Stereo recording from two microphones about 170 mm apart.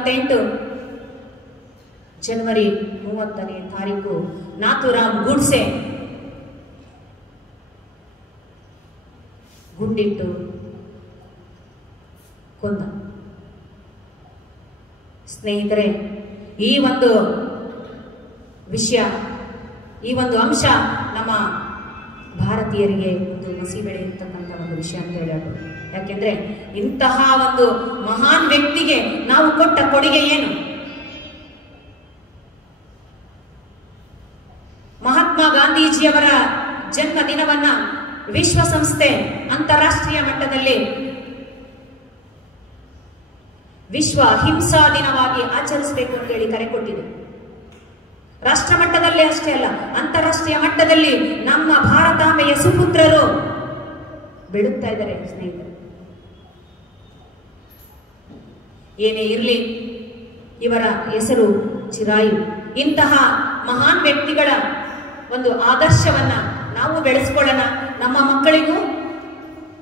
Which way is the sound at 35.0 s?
45° left (ahead or behind).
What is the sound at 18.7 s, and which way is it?
A woman's voice, 45° left (ahead or behind).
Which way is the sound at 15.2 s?
45° left (ahead or behind).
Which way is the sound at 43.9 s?
45° left (ahead or behind).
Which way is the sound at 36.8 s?
45° left (ahead or behind).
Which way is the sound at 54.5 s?
45° left (ahead or behind).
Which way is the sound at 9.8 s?
45° left (ahead or behind).